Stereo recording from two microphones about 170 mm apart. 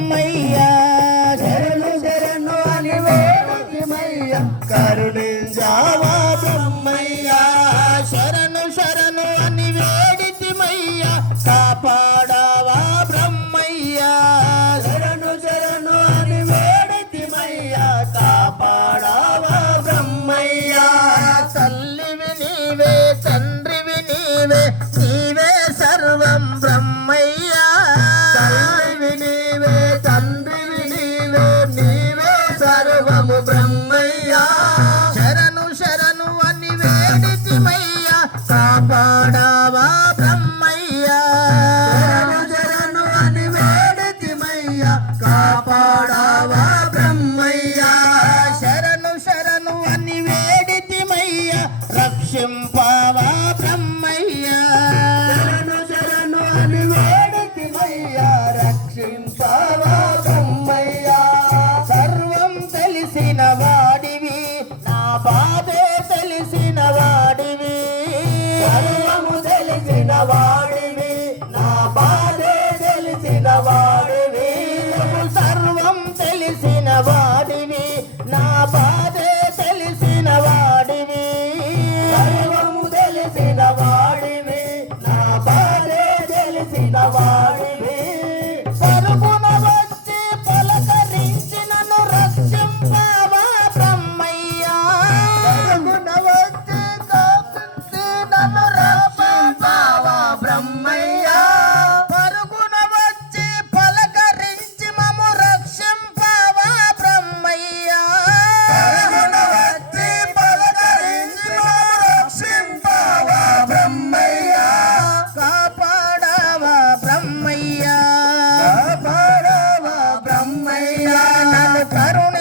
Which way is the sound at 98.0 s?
90° right.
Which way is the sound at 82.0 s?
45° right (ahead or behind).